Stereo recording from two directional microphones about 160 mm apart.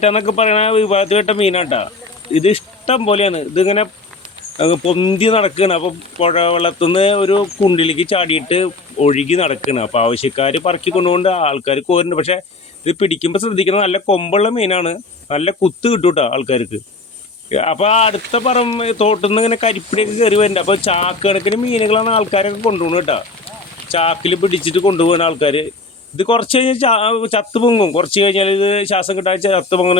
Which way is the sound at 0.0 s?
40° left (ahead or behind).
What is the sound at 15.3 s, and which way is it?
Speech, 40° left (ahead or behind).